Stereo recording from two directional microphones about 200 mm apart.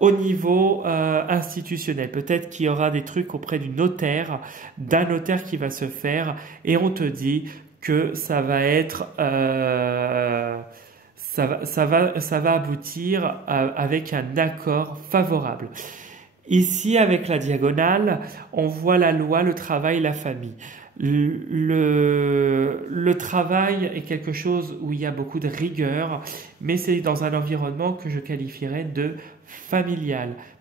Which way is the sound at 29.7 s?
40° right (ahead or behind).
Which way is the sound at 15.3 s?
45° right (ahead or behind).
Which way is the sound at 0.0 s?
40° right (ahead or behind).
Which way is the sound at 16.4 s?
40° right (ahead or behind).